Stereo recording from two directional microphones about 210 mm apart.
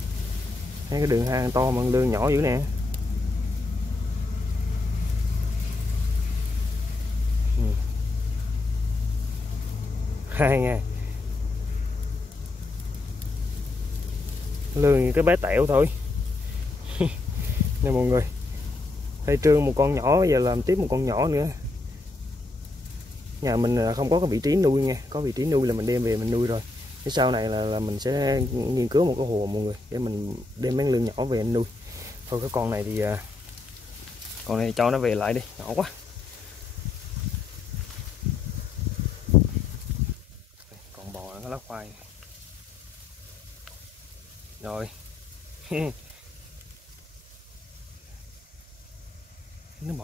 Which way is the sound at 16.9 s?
5° right (ahead or behind).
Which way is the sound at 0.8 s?
15° right (ahead or behind).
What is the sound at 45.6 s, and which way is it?
Speech, 5° right (ahead or behind).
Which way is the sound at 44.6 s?
5° right (ahead or behind).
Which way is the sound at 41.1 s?
5° right (ahead or behind).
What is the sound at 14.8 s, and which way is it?
Speech, 10° right (ahead or behind).